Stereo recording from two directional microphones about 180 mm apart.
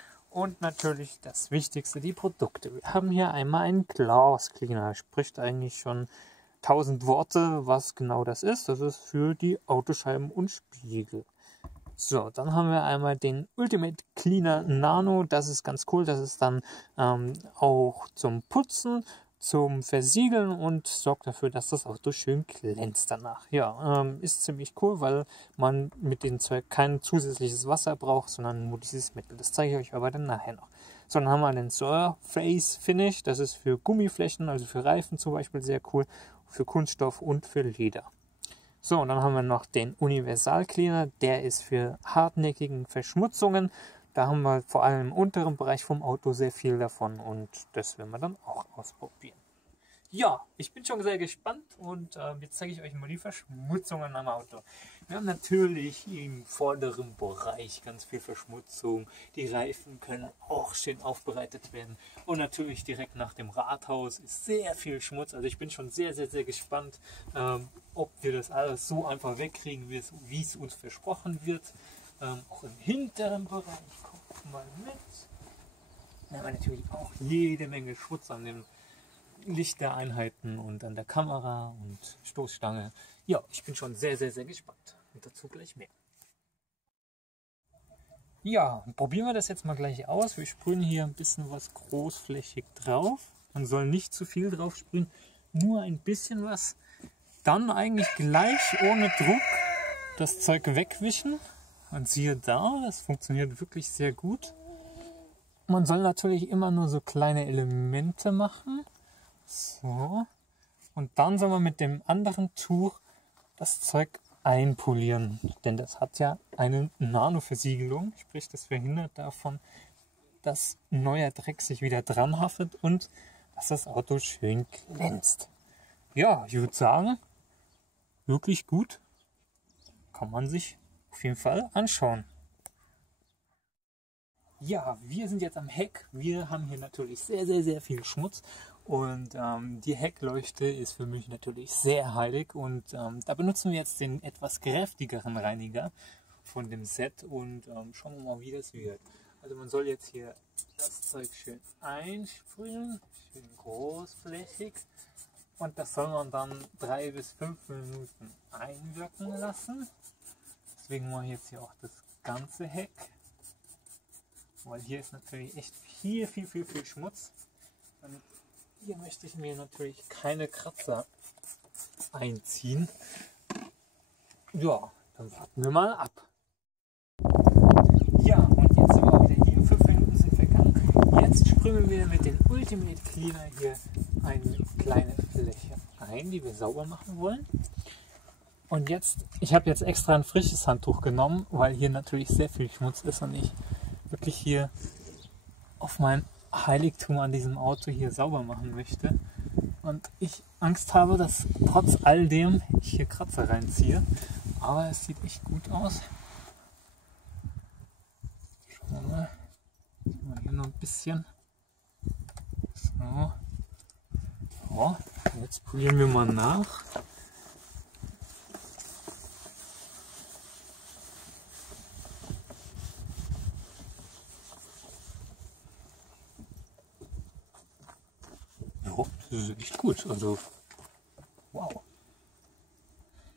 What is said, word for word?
Und natürlich das Wichtigste, die Produkte. Wir haben hier einmal einen Glass Cleaner. Spricht eigentlich schon tausend Worte, was genau das ist. Das ist für die Autoscheiben und Spiegel. So, dann haben wir einmal den Ultimate Cleaner Nano. Das ist ganz cool. Das ist dann ähm, auch zum Putzen, zum Versiegeln und sorgt dafür, dass das Auto schön glänzt danach. Ja, ähm, ist ziemlich cool, weil man mit dem Zeug kein zusätzliches Wasser braucht, sondern nur dieses Mittel. Das zeige ich euch aber dann nachher noch. So, dann haben wir den Surface Finish. Das ist für Gummiflächen, also für Reifen zum Beispiel sehr cool, für Kunststoff und für Leder. So, und dann haben wir noch den Universal Cleaner. Der ist für hartnäckigen Verschmutzungen. Da haben wir vor allem im unteren Bereich vom Auto sehr viel davon und das werden wir dann auch ausprobieren. Ja, ich bin schon sehr gespannt und äh, jetzt zeige ich euch mal die Verschmutzungen am Auto. Wir haben natürlich im vorderen Bereich ganz viel Verschmutzung. Die Reifen können auch schön aufbereitet werden und natürlich direkt nach dem Rathaus ist sehr viel Schmutz. Also ich bin schon sehr, sehr, sehr gespannt, ähm, ob wir das alles so einfach wegkriegen, wie es, wie es uns versprochen wird. Ähm, auch im hinteren Bereich, kommt mal mit. Da haben wir natürlich auch jede Menge Schmutz an den Lichtereinheiten und an der Kamera und Stoßstange. Ja, ich bin schon sehr, sehr, sehr gespannt. Und dazu gleich mehr. Ja, probieren wir das jetzt mal gleich aus. Wir sprühen hier ein bisschen was großflächig drauf. Man soll nicht zu viel drauf sprühen, nur ein bisschen was. Dann eigentlich gleich ohne Druck das Zeug wegwischen. Und siehe da, das funktioniert wirklich sehr gut. Man soll natürlich immer nur so kleine Elemente machen. So. Und dann soll man mit dem anderen Tuch das Zeug einpolieren. Denn das hat ja eine Nano-Versiegelung. Sprich, das verhindert davon, dass neuer Dreck sich wieder dran haftet und dass das Auto schön glänzt. Ja, ich würde sagen, wirklich gut. Kann man sich auf jeden Fall anschauen. Ja, wir sind jetzt am Heck. Wir haben hier natürlich sehr, sehr, sehr viel Schmutz. Und ähm, die Heckleuchte ist für mich natürlich sehr heilig. Und ähm, da benutzen wir jetzt den etwas kräftigeren Reiniger von dem Set. Und ähm, schauen wir mal, wie das wird. Also man soll jetzt hier das Zeug schön einsprühen. Schön großflächig. Und das soll man dann drei bis fünf Minuten einwirken lassen. Deswegen mache ich jetzt hier auch das ganze Heck, weil hier ist natürlich echt viel, viel, viel, viel Schmutz. Und hier möchte ich mir natürlich keine Kratzer einziehen. Ja, dann warten wir mal ab. Ja, und jetzt sind wir wieder hier, fünf Minuten sind vergangen. Jetzt sprühen wir mit dem Ultimate Cleaner hier eine kleine Fläche ein, die wir sauber machen wollen. Und jetzt, ich habe jetzt extra ein frisches Handtuch genommen, weil hier natürlich sehr viel Schmutz ist und ich wirklich hier auf mein Heiligtum an diesem Auto hier sauber machen möchte. Und ich Angst habe, dass trotz all dem ich hier Kratzer reinziehe. Aber es sieht echt gut aus. Schauen wir mal. Hier noch ein bisschen. So. So. Jetzt polieren wir mal nach. Das ist echt gut, also wow.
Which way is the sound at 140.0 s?
25° right (ahead or behind).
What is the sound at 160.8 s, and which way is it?
Speech, centre (ahead or behind).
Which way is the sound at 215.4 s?
35° right (ahead or behind).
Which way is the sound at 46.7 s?
20° right (ahead or behind).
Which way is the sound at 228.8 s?
40° right (ahead or behind).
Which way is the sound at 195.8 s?
35° right (ahead or behind).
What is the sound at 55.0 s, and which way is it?
Speech, 15° right (ahead or behind).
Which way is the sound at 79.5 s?
45° right (ahead or behind).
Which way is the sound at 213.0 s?
50° right (ahead or behind).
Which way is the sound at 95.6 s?
35° right (ahead or behind).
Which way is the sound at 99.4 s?
60° left (ahead or behind).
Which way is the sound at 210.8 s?
50° right (ahead or behind).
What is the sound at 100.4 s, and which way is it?
Speech, 40° right (ahead or behind).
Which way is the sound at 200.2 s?
40° right (ahead or behind).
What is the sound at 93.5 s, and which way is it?
Speech, 45° right (ahead or behind).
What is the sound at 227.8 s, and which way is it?
Clip-clop, 15° right (ahead or behind).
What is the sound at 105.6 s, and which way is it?
Speech, 20° right (ahead or behind).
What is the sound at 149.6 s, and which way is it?
Speech, 20° right (ahead or behind).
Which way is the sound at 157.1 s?
10° right (ahead or behind).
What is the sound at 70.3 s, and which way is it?
Speech, 45° right (ahead or behind).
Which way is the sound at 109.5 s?
40° right (ahead or behind).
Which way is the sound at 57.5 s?
40° right (ahead or behind).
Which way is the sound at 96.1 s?
60° right (ahead or behind).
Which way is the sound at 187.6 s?
35° right (ahead or behind).